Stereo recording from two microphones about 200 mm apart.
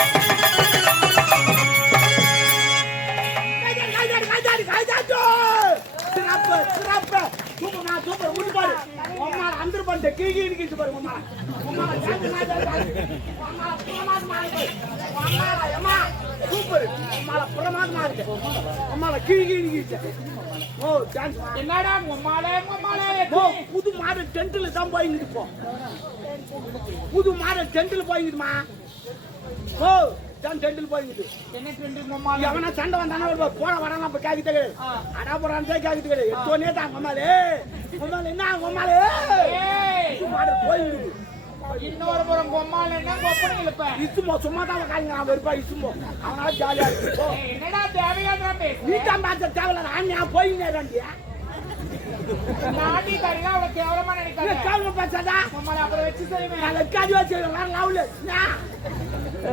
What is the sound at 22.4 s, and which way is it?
Speech, 20° right (ahead or behind).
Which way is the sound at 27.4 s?
5° left (ahead or behind).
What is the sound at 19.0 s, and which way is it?
Speech, 10° left (ahead or behind).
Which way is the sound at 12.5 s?
45° left (ahead or behind).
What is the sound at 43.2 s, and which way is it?
A child's voice, 40° right (ahead or behind).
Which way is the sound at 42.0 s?
20° right (ahead or behind).